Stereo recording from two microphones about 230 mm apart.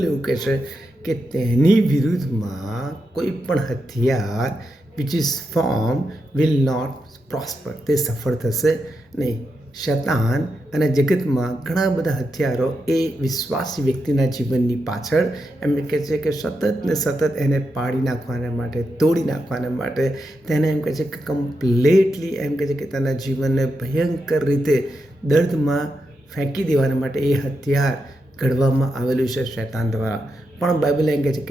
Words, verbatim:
એવું કહે છે કે તેની વિરુદ્ધમાં કોઈ પણ હથિયાર which is form will not prosper, તે સફળ થશે નહીં. શૈતાન અને જગતમાં ઘણા બધા હથિયારો એ વિશ્વાસી વ્યક્તિના જીવનની પાછળ એમ કહે છે કે સતત ને સતત એને પાડી નાખવાના માટે, તોડી નાખવાના માટે, તેને એમ કહે છે કે કમ્પ્લીટલી એમ કહે છે કે તેના જીવનને ભયંકર રીતે દર્દમાં ફેંકી દેવાના માટે એ હથિયાર ઘડવામાં આવેલું છે શૈતાન દ્વારા. પણ બાઇબલ એમ કહે છે કે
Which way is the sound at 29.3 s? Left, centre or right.
Centre.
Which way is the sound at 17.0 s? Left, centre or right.
Centre.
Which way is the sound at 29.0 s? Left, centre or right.
Centre.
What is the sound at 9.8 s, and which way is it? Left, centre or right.
Speech, centre.